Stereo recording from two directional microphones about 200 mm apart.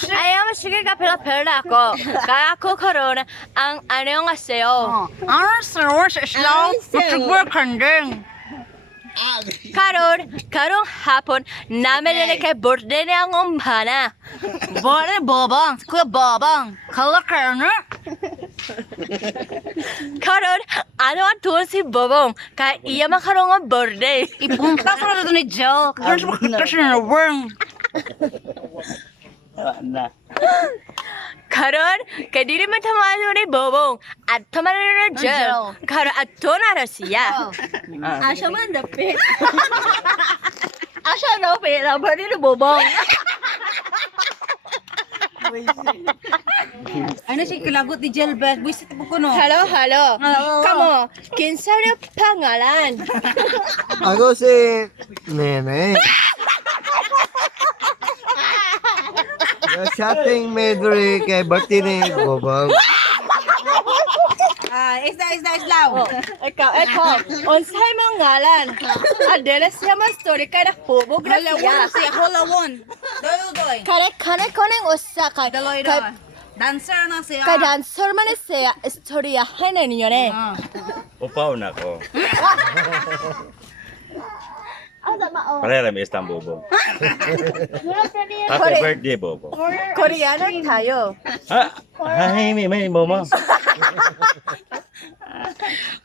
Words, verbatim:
아야 시계가 별로 별다고 가고 그러네 안 안녕하세요. 안녕하세요. 슬라우 먹고 간대. Karon, karong hapon, namin na kay birthday ni ang umpana. Bale babang, kuya babang, kalakar na. Karon, ano ang tuon si babang, kaya iya makarong ang birthday. Ipunta ko na ito ni Joe, kasi makakasya na worm. Karon, kaya di naman tamaan ni babang, at tamaan na Joe. Karon, at to na rin siya. Asya man dapit. Asya dapit, laban ni babang. Ano siya kilagot ni Jelbert? Buisit po ko no. Hello, hello. Kamo, kinsa na pangalan? Ako si Nene. Sa ating medre kay birthday ni babang. Ah, isda, isda, islaw. Ikaw, ikaw. Unsay mangalan? Adela siya man story kay na hubog na siya. Siya, holawon. Doy-doy. Kare, kare ko nang usa kay. Doy-doy. Dancer na siya. Kay dancer man siya. Story yahan na niyo ne. Upaw na ko. Parehas Istanbul bobo. Happy birthday bobo. Koreano tayo. Ah, hi, may may momo.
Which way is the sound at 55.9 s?
40° right (ahead or behind).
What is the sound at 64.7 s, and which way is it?
Speech, 55° left (ahead or behind).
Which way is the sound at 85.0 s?
30° right (ahead or behind).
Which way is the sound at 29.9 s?
5° left (ahead or behind).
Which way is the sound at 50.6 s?
40° right (ahead or behind).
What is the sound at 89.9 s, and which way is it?
Speech, 15° right (ahead or behind).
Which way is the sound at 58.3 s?
45° left (ahead or behind).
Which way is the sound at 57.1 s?
30° right (ahead or behind).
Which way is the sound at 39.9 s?
35° left (ahead or behind).